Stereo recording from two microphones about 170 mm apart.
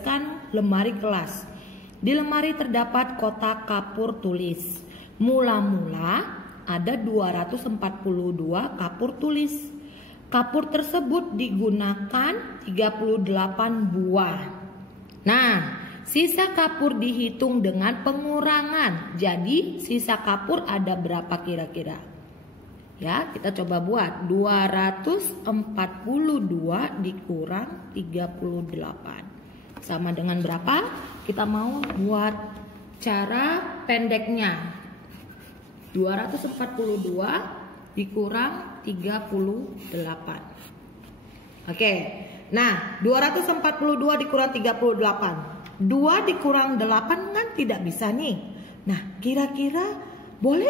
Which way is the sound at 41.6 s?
55° left (ahead or behind).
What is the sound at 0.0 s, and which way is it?
A woman's voice, 45° left (ahead or behind).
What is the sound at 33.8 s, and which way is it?
A woman's voice, 70° left (ahead or behind).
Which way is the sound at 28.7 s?
50° left (ahead or behind).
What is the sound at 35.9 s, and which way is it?
A woman's voice, 65° left (ahead or behind).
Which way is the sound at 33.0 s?
65° left (ahead or behind).